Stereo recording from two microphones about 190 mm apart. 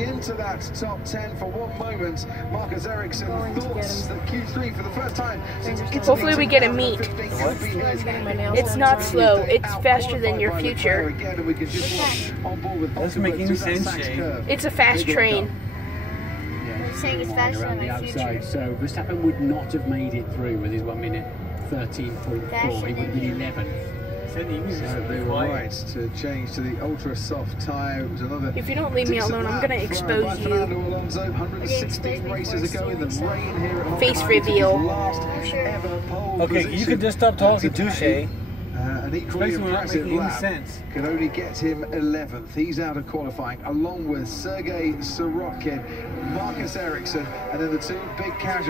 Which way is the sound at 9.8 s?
15° right (ahead or behind).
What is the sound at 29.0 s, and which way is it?
Speech, 15° right (ahead or behind).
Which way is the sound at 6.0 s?
15° right (ahead or behind).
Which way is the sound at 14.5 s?
20° right (ahead or behind).